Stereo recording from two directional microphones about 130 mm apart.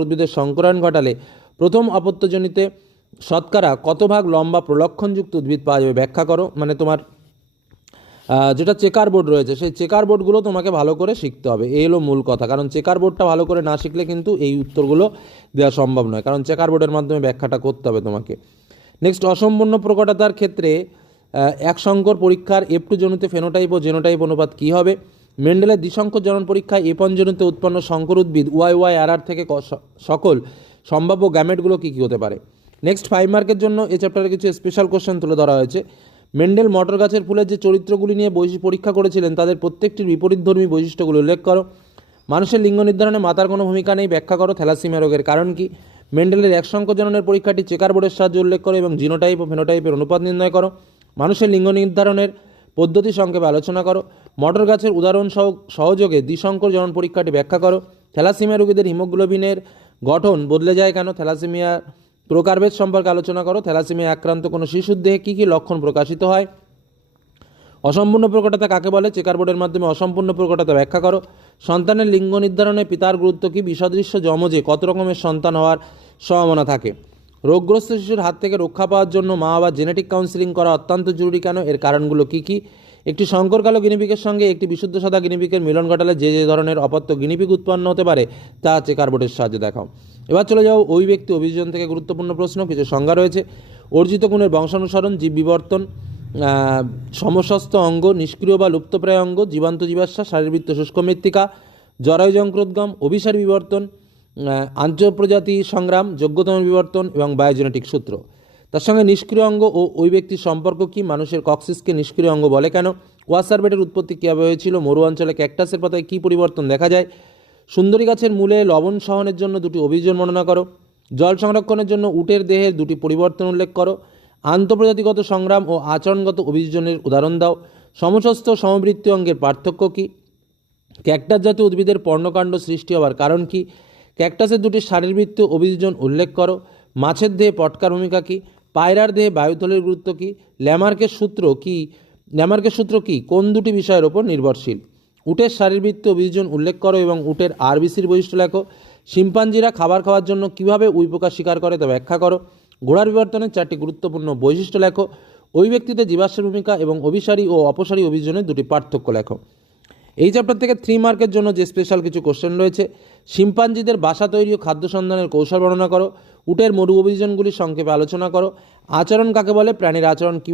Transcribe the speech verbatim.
উদ্ভিদের সংকরণ ঘটালে প্রথম অপত্যজনিতে শতকরা কত ভাগ লম্বা প্রলক্ষণযুক্ত উদ্ভিদ পাওয়া যাবে ব্যাখ্যা করো। মানে তোমার যেটা চেকার বোর্ড রয়েছে সেই চেকার বোর্ডগুলো তোমাকে ভালো করে শিখতে হবে, এই হলো মূল কথা। কারণ চেকার বোর্ডটা ভালো করে না শিখলে কিন্তু এই উত্তরগুলো দেওয়া সম্ভব নয়, কারণ চেকার বোর্ডের মাধ্যমে ব্যাখ্যাটা করতে হবে তোমাকে। নেক্সট, অসম্পূর্ণ প্রকটতার ক্ষেত্রে এক সংকর পরীক্ষার এফ টু জনুতে ফেনোটাইপ ও জেনোটাইপ অনুপাত কী হবে? মেন্ডেলের দ্বিসংকর জনন পরীক্ষায় এফ ওয়ান জনুতে উৎপন্ন সংকর উদ্ভিদ ওয়াই ওয়াই আর আর থেকে সকল সম্ভাব্য গ্যামেটগুলো কী কী হতে পারে? নেক্সট, ফাইভ মার্কের জন্য এই চ্যাপ্টারে কিছু স্পেশাল কোশ্চেন তুলে ধরা হয়েছে। মেন্ডেল মটর গাছের ফুলের যে চরিত্রগুলি নিয়ে বৈশিষ্ট্য পরীক্ষা করেছিলেন তাদের প্রত্যেকটির বিপরীতধর্মী বৈশিষ্ট্যগুলি উল্লেখ করো। মানুষের লিঙ্গ নির্ধারণে মাতার কোনো ভূমিকা নেই, ব্যাখ্যা করো। থ্যালাসিমিয়া রোগের কারণ কি? মেন্ডেলের এক সংকর জননের পরীক্ষাটি চেকার বোর্ডের সাহায্যে উল্লেখ করো এবং জিনোটাইপ ও ফেনোটাইপের অনুপাত নির্ণয় করো। মানুষের লিঙ্গ নির্ধারণের পদ্ধতি সংক্ষেপে আলোচনা করো। মটর গাছের উদাহরণ সহযোগে দ্বিসংকর জনন পরীক্ষাটি ব্যাখ্যা করো। থ্যালাসিমিয়া রোগীদের হিমোগ্লোবিনের গঠন বদলে যায় কেন? থ্যালাসিমিয়ার প্রকারভেদ সম্পর্কে আলোচনা করো। থ্যালাসিমিয়া আক্রান্ত কোনো শিশুর দেহে কী কী লক্ষণ প্রকাশিত হয়? অসম্পূর্ণ প্রকটতা কাকে বলে? চেকার বোর্ডের মাধ্যমে অসম্পূর্ণ প্রকটতা ব্যাখ্যা করো। সন্তানের লিঙ্গ নির্ধারণে পিতার গুরুত্ব কী? বিসদৃশ্য যমজে কত রকমের সন্তান হওয়ার সম্ভাবনা থাকে? রোগগ্রস্ত শিশুর হাত থেকে রক্ষা পাওয়ার জন্য মা বা জেনেটিক কাউন্সিলিং করা অত্যন্ত জরুরি কেন? এর কারণগুলো কী কী? একটি শঙ্কর কালো গিনিপিগের সঙ্গে একটি বিশুদ্ধ সাদা গিনিপিগের মিলন ঘটালে যে যে ধরনের অপত্য গিনিপিগ উৎপন্ন হতে পারে তা চেকার বোর্ডের সাহায্যে দেখাও। এবার চলে যাও ওই ব্যক্তি অভিযোজন থেকে গুরুত্বপূর্ণ প্রশ্ন। কিছু সংজ্ঞা রয়েছে। অর্জিত গুণের বংশানুসরণ, জীব বিবর্তন, সমস্ত অঙ্গ, নিষ্ক্রিয় বা লুপ্তপ্রায় অঙ্গ, জীবান্ত জীবাশ্মা, শারীরবৃত্ত শুষ্ক মৃত্তিকা, জরায়ু যঙ্ক্রোদ্গম, অভিসার বিবর্তন, আন্তঃপ্রজাতি সংগ্রাম, যোগ্যতম বিবর্তন এবং বায়োজেনেটিক সূত্র। তার সঙ্গে নিষ্ক্রিয় অঙ্গ ও ওই ব্যক্তির সম্পর্ক কি? মানুষের কক্সিসকে নিষ্ক্রিয় অঙ্গ বলে কেন? কোয়াসারবেটের উৎপত্তি কীভাবে হয়েছিল? মরু অঞ্চলে ক্যাকটাসের পাতায় কী পরিবর্তন দেখা যায়? সুন্দরী গাছের মূলে লবণ সহনের জন্য দুটি অভিযোজন বর্ণনা করো। জল সংরক্ষণের জন্য উটের দেহের দুটি পরিবর্তন উল্লেখ করো। আন্তঃপ্রজাতিগত সংগ্রাম ও আচরণগত অভিযোজনের উদাহরণ দাও। সমস্ত সমবৃত্তি অঙ্গের পার্থক্য কী? ক্যাকটাস জাতীয় উদ্ভিদের পর্ণকাণ্ড সৃষ্টি হওয়ার কারণ কী? ক্যাকটাসের দুটি শারীরবৃত্তীয় অভিযোজন উল্লেখ করো। মাছের দেহে পটকার ভূমিকা কী? পায়রার দেহে বায়ুথলের গুরুত্ব কী? ল্যামার্কের সূত্র কী? ল্যামার্কের সূত্র কী? কোন দুটি বিষয়ের ওপর নির্ভরশীল? উটের শারীরবৃত্তীয় অভিযোজন উল্লেখ করো এবং উটের আরবিসির বৈশিষ্ট্য লেখো। শিম্পাঞ্জিরা খাবার খাওয়ার জন্য কীভাবে উইপোকা শিকার করে তা ব্যাখ্যা করো। ঘোড়ার বিবর্তনের চারটি গুরুত্বপূর্ণ বৈশিষ্ট্য লেখো। ওই ব্যক্তিতে জীবাশ্মের ভূমিকা এবং অভিসারী ও অপসারী অভিযোজনের দুটি পার্থক্য লেখো। এই চ্যাপ্টার থেকে থ্রি মার্কের জন্য যে স্পেশাল কিছু কোশ্চেন রয়েছে। শিম্পাঞ্জিদের বাসা তৈরি ও খাদ্য সন্ধানের কৌশল বর্ণনা করো। উটের মরু অভিযোজনগুলি সংক্ষেপে আলোচনা করো। আচরণ কাকে বলে? প্রাণীর আচরণ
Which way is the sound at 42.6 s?
35° right (ahead or behind).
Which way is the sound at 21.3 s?
40° right (ahead or behind).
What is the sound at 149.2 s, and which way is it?
A man's voice, 40° right (ahead or behind).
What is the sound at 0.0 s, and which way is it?
Speech, 40° right (ahead or behind).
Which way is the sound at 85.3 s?
40° right (ahead or behind).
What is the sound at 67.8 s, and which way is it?
A man's voice, 40° right (ahead or behind).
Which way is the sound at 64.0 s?
40° right (ahead or behind).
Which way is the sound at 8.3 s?
45° right (ahead or behind).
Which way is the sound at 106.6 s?
40° right (ahead or behind).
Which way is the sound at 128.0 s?
40° right (ahead or behind).